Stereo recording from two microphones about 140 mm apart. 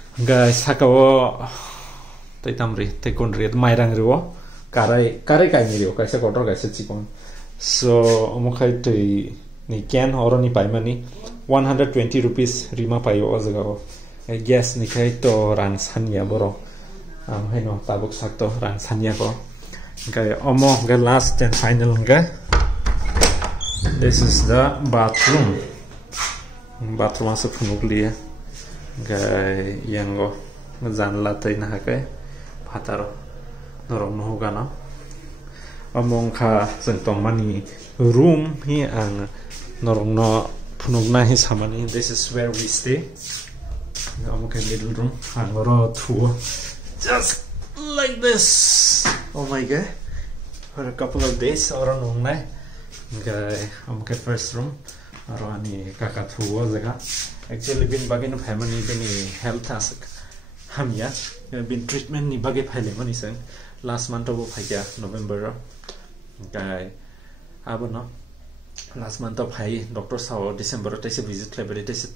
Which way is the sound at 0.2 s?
10° left (ahead or behind).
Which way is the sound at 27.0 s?
25° left (ahead or behind).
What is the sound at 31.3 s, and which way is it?
Speech, 10° left (ahead or behind).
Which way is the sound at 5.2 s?
35° left (ahead or behind).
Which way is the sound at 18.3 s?
15° left (ahead or behind).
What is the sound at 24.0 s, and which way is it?
Speech, 20° left (ahead or behind).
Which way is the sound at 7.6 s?
Centre (ahead or behind).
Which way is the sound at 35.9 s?
15° left (ahead or behind).